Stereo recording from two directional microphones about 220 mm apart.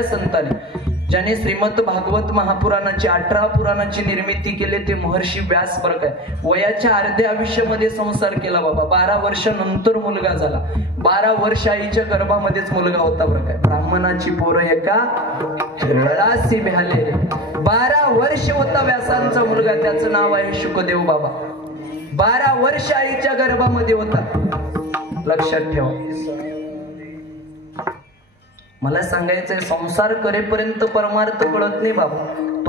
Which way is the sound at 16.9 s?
15° right (ahead or behind).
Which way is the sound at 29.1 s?
15° right (ahead or behind).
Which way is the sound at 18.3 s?
15° right (ahead or behind).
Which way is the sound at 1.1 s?
25° right (ahead or behind).